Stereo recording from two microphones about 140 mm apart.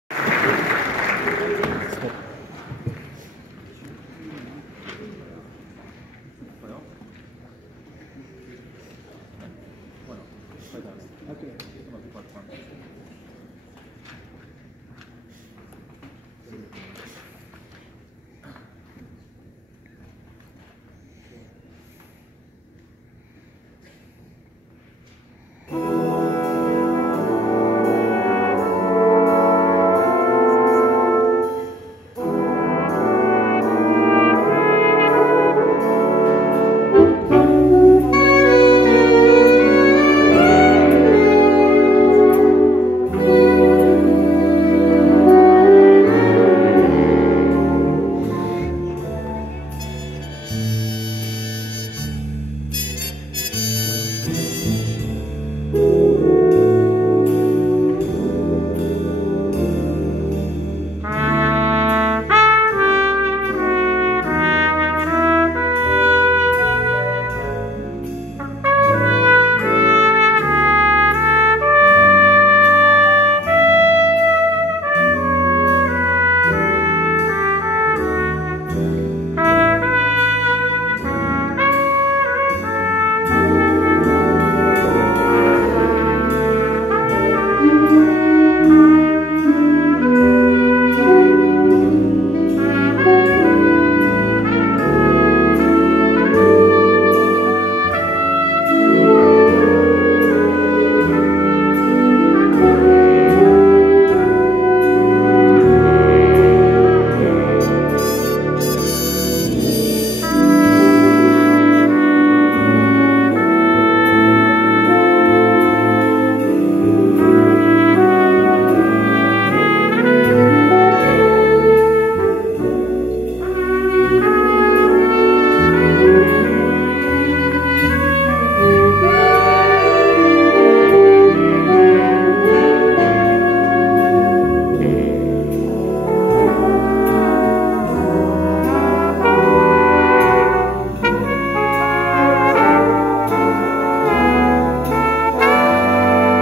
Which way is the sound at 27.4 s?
30° left (ahead or behind).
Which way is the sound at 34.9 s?
25° left (ahead or behind).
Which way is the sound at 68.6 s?
20° right (ahead or behind).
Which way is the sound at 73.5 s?
20° right (ahead or behind).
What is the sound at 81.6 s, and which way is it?
Trumpet, 20° right (ahead or behind).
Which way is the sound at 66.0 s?
15° right (ahead or behind).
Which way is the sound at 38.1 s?
35° left (ahead or behind).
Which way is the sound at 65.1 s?
20° right (ahead or behind).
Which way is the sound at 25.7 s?
15° left (ahead or behind).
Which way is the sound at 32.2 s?
25° left (ahead or behind).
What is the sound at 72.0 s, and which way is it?
Trumpet, 15° right (ahead or behind).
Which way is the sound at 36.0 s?
25° left (ahead or behind).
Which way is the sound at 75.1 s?
20° right (ahead or behind).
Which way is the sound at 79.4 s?
20° right (ahead or behind).